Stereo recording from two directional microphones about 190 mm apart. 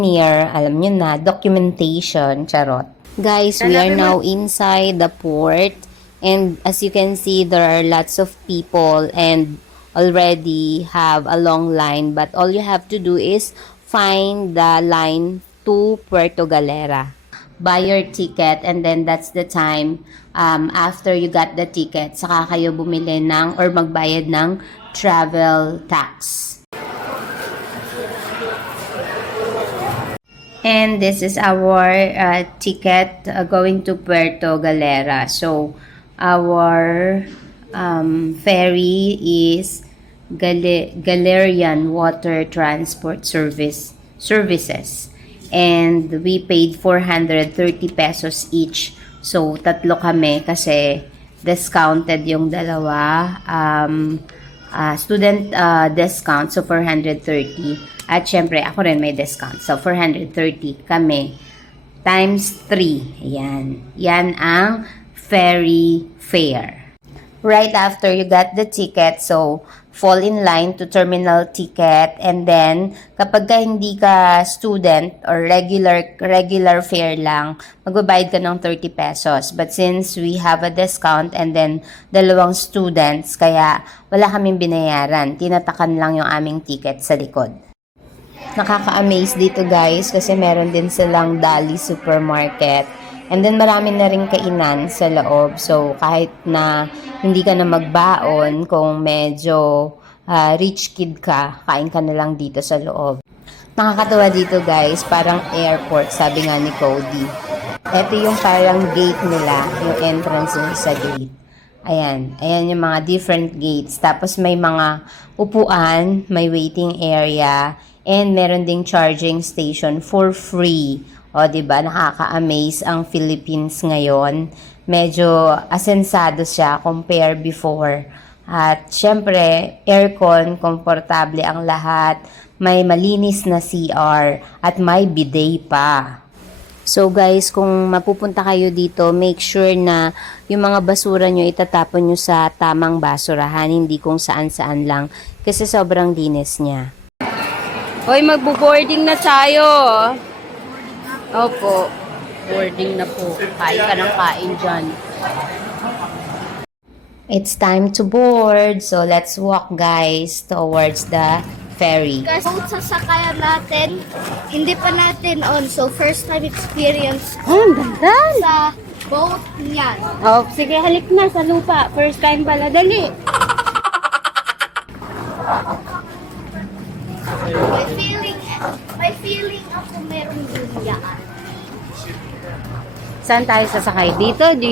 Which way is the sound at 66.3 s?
5° left (ahead or behind).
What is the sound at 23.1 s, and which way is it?
Speech, 25° left (ahead or behind).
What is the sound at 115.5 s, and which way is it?
A woman's voice, 20° left (ahead or behind).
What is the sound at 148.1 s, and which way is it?
Speech, centre (ahead or behind).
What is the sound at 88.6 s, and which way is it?
A woman's voice, 20° left (ahead or behind).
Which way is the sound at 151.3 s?
Centre (ahead or behind).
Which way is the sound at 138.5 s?
20° left (ahead or behind).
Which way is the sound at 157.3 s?
30° left (ahead or behind).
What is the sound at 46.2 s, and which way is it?
A woman's voice, 5° left (ahead or behind).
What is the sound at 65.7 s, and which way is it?
Speech, 20° right (ahead or behind).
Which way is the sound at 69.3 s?
Centre (ahead or behind).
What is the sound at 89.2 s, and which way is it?
A woman's voice, centre (ahead or behind).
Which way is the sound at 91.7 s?
Centre (ahead or behind).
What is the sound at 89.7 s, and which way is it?
A woman's voice, 25° left (ahead or behind).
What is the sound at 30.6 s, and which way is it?
A woman's voice, centre (ahead or behind).